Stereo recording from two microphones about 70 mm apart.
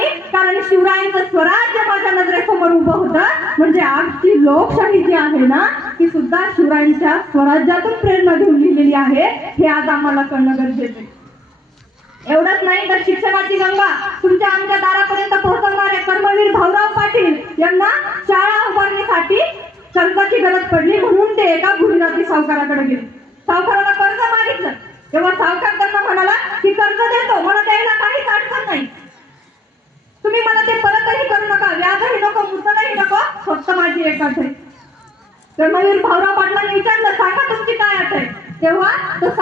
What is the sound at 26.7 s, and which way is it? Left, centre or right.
Speech, right.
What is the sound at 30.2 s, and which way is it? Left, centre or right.
A woman's voice, right.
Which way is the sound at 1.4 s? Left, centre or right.
Right.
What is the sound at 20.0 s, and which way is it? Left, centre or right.
A woman's voice, right.